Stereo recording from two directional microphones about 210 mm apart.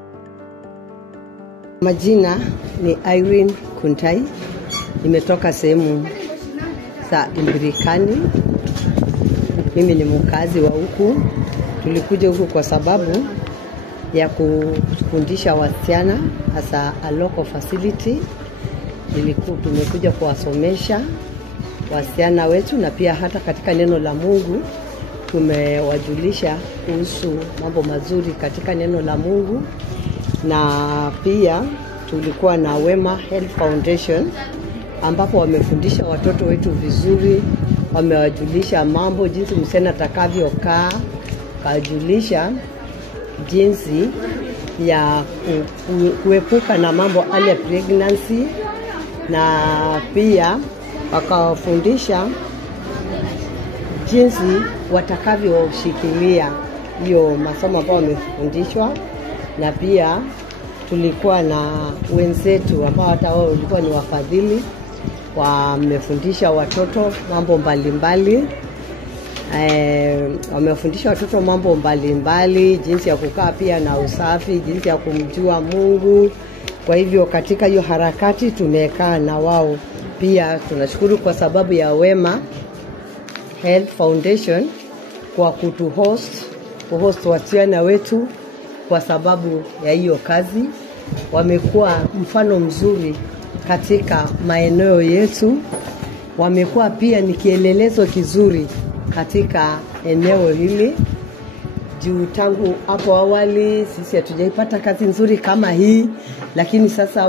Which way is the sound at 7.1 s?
50° left (ahead or behind).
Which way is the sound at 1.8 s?
45° left (ahead or behind).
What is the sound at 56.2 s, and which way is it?
Speech, 40° left (ahead or behind).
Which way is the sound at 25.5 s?
40° left (ahead or behind).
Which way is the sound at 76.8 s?
40° left (ahead or behind).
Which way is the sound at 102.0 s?
40° left (ahead or behind).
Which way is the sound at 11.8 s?
45° left (ahead or behind).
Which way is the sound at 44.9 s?
40° left (ahead or behind).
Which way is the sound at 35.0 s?
45° left (ahead or behind).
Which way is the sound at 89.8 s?
45° left (ahead or behind).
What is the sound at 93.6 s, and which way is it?
Speech, 45° left (ahead or behind).